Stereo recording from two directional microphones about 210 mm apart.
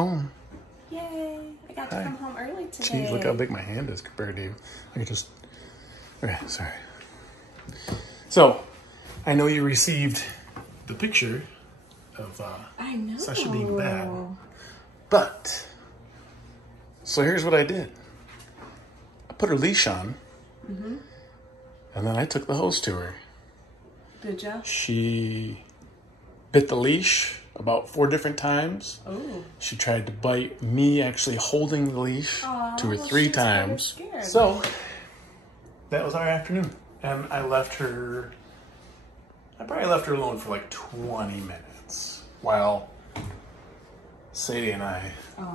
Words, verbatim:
Home. Yay! I got Hi. to come home early today. Jeez, look how big my hand is compared to you. I could just. Okay, sorry. So, I know you received the picture of uh, I know. Sasha being bad, but so here's what I did. I put her leash on, mm-hmm. and then I took the hose to her. Did ya? She bit the leash about four different times. Oh. She tried to bite me actually holding the leash Aww, two or three times. Scared. So that was our afternoon. And I left her, I probably left her alone for like twenty minutes while Sadie and I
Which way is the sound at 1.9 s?
10° left (ahead or behind).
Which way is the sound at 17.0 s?
15° left (ahead or behind).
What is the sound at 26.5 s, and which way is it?
Speech, 30° left (ahead or behind).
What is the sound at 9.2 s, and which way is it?
Speech, 15° left (ahead or behind).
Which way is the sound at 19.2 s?
20° left (ahead or behind).